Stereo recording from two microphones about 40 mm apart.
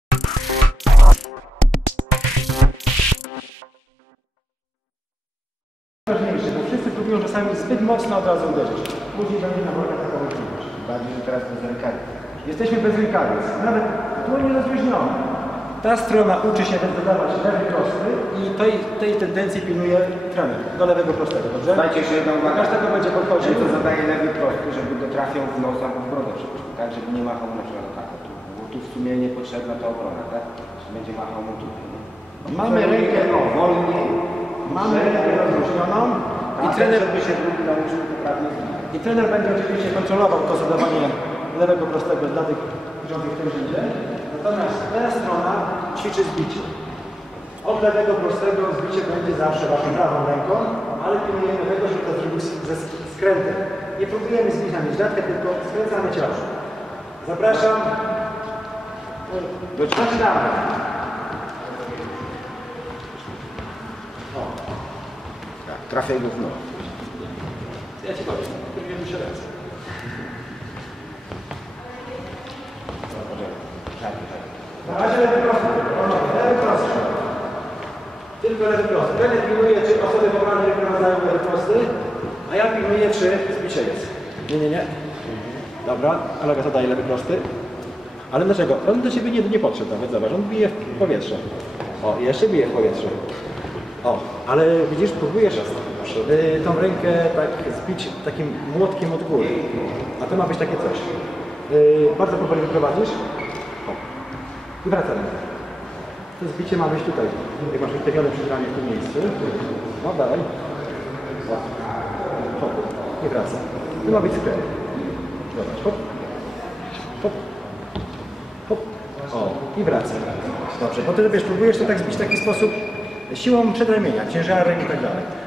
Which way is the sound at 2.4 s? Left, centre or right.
Centre.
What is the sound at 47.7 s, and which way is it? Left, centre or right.
A man's voice, centre.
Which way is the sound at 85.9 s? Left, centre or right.
Centre.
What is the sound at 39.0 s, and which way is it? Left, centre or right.
A man's voice, centre.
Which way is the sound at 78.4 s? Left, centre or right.
Centre.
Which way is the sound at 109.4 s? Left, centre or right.
Centre.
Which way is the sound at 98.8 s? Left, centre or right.
Centre.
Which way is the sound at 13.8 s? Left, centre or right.
Centre.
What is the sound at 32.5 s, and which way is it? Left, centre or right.
A man's voice, centre.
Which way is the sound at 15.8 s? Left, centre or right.
Centre.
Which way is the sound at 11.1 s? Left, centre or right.
Centre.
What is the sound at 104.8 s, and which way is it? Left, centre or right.
Speech, centre.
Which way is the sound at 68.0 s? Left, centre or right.
Centre.